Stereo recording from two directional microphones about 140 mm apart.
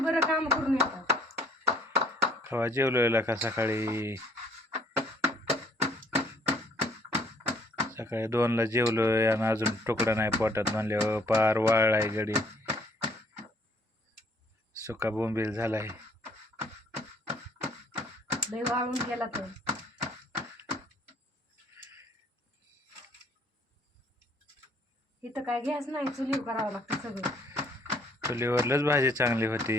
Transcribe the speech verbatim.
बरं काम करून येतात. कवा जेवलेला का सकाळी? सकाळी दोनला जेवलोय आणि अजून तुकडा नाही पोटात म्हणल्यावर पार वाळलाय गडी. सुका बोंबील झालाय. लय वाळून गेला तर. इथं काय गॅस नाही, चुलीवर करावं लागतं सगळं. चुलीवरलंच भाजी चांगली होती.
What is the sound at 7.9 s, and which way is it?
Speech, 15° right (ahead or behind).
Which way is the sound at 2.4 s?
15° right (ahead or behind).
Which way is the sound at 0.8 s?
50° right (ahead or behind).